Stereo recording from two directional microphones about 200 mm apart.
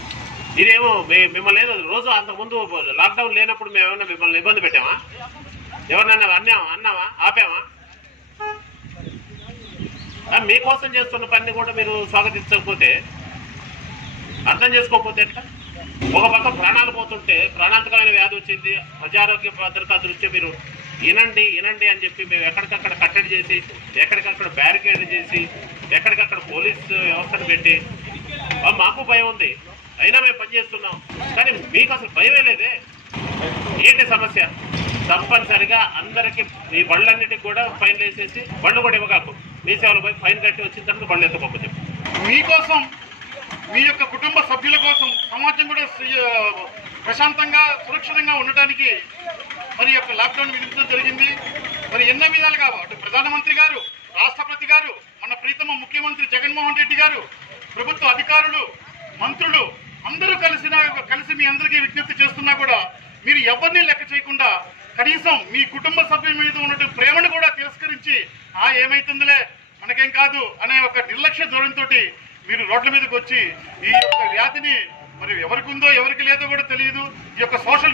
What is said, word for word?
ఇదేమో మిమ్మల్ని ఏదో రోజు అంతకుముందు లాక్డౌన్ లేనప్పుడు మేము ఏమన్నా మిమ్మల్ని ఇబ్బంది పెట్టామా? ఎవరినన్నా అన్నామా అన్నావా ఆపామా? మీకోసం చేస్తున్న పని కూడా మీరు స్వాగతించకపోతే అర్థం చేసుకోకపోతే ఎట్లా? ఒక పక్క ప్రాణాలు పోతుంటే ప్రాణాంతకమైన వ్యాధి వచ్చింది, ప్రజారోగ్య భద్రతా దృష్ట్యా మీరు వినండి వినండి అని చెప్పి మేము ఎక్కడికక్కడ కట్టడి చేసి ఎక్కడికక్కడ బ్యారికేడ్ చేసి ఎక్కడికక్కడ పోలీస్ వ్యవస్థను పెట్టి మాకు భయం ఉంది, అయినా మేము పనిచేస్తున్నాం. కానీ మీకు అసలు భయమే లేదే. ఏంటి సమస్య? తప్పనిసరిగా అందరికీ మీ బళ్ళన్నిటికి కూడా ఫైన్ వేసేసి బళ్ళు కూడా ఇవ్వగాకు, మీ సేవలు పోయి ఫైన్ కట్టి వచ్చిన తర్వాత బళ్ళు ఎత్తుకోకపోతే మీకోసం మీ యొక్క కుటుంబ సభ్యుల కోసం సమాజం కూడా ప్రశాంతంగా సురక్షితంగా ఉండటానికి మరి యొక్క లాక్డౌన్ విధించడం జరిగింది. మరి ఎన్నో విధాలుగా అటు ప్రధానమంత్రి గారు, రాష్ట్రపతి గారు, మన ప్రీతమ ముఖ్యమంత్రి జగన్మోహన్ రెడ్డి గారు, ప్రభుత్వ అధికారులు, మంత్రులు అందరూ కలిసిన కలిసి మీ అందరికీ విజ్ఞప్తి చేస్తున్నా కూడా మీరు ఎవరిని లెక్క చేయకుండా కనీసం మీ కుటుంబ సభ్యుల మీద ఉన్నటువంటి ప్రేమను కూడా తిరస్కరించి ఆ ఏమైతుందిలే మనకేం కాదు అనే ఒక నిర్లక్ష్య ధోరణితో మీరు రోడ్ల మీదకి వచ్చి ఈ యొక్క వ్యాధిని మరి ఎవరికి ఉందో ఎవరికి లేదో కూడా తెలియదు, ఈ యొక్క సోషల్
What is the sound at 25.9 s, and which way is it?
A man's voice, 40° right (ahead or behind).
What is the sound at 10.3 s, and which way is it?
A man's voice, 40° right (ahead or behind).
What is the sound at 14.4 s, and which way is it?
A man's voice, 40° right (ahead or behind).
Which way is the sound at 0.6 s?
40° right (ahead or behind).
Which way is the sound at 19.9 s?
45° right (ahead or behind).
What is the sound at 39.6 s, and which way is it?
A man's voice, 40° right (ahead or behind).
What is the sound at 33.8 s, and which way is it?
A man's voice, 40° right (ahead or behind).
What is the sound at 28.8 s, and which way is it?
A man's voice, 40° right (ahead or behind).